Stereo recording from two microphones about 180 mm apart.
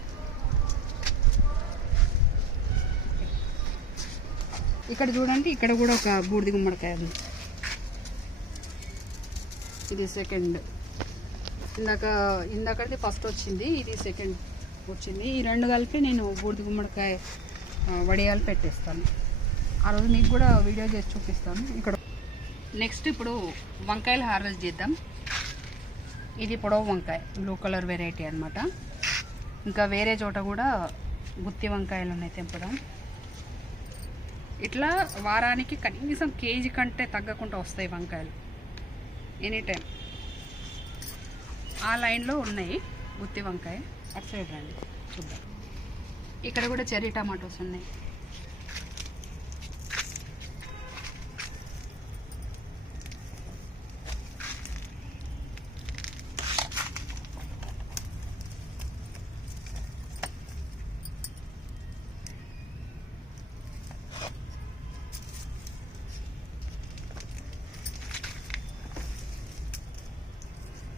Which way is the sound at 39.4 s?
5° right (ahead or behind).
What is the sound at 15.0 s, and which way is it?
Speech, 30° left (ahead or behind).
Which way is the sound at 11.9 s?
25° left (ahead or behind).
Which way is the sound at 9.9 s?
20° left (ahead or behind).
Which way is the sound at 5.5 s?
60° left (ahead or behind).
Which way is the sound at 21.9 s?
15° left (ahead or behind).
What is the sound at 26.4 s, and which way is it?
Speech, centre (ahead or behind).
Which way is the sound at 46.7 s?
10° left (ahead or behind).